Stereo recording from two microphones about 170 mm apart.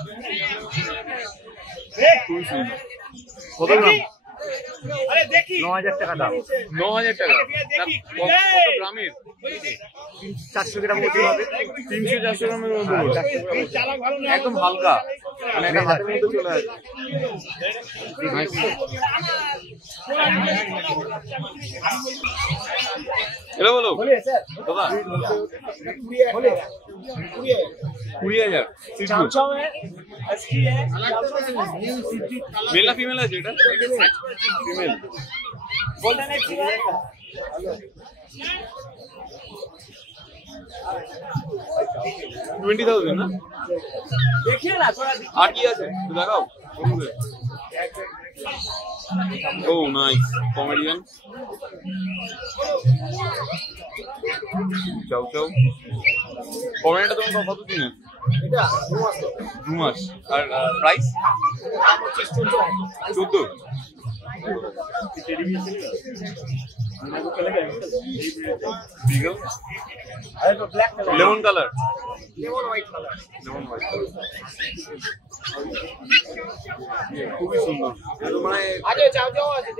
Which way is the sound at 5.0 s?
65° right (ahead or behind).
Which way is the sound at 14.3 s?
15° right (ahead or behind).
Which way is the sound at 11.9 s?
10° right (ahead or behind).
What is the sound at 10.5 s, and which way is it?
Speech, 20° right (ahead or behind).